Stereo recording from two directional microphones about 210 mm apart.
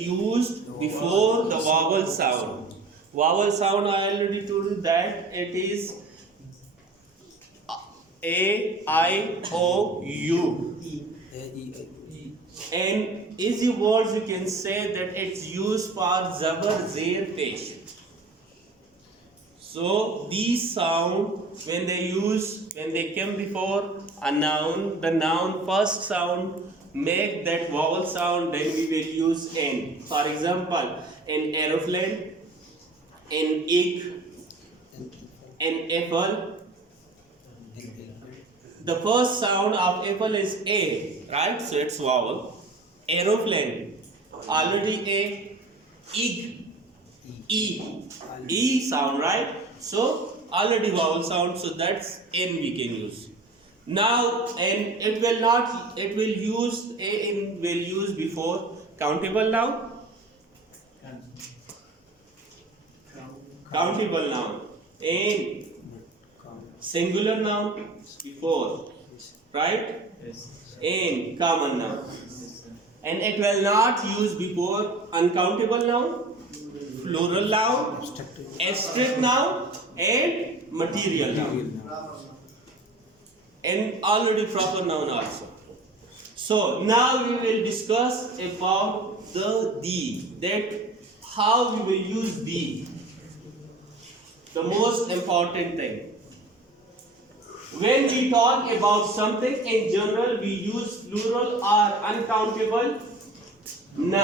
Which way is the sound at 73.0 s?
15° right (ahead or behind).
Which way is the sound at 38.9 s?
20° right (ahead or behind).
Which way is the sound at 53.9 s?
25° right (ahead or behind).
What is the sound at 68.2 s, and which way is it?
Speech, 40° left (ahead or behind).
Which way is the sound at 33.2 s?
20° right (ahead or behind).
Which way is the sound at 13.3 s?
20° right (ahead or behind).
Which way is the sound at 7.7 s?
Centre (ahead or behind).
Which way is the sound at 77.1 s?
25° right (ahead or behind).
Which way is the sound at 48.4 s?
15° right (ahead or behind).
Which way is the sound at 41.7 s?
30° right (ahead or behind).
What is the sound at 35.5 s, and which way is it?
A man's voice, 20° right (ahead or behind).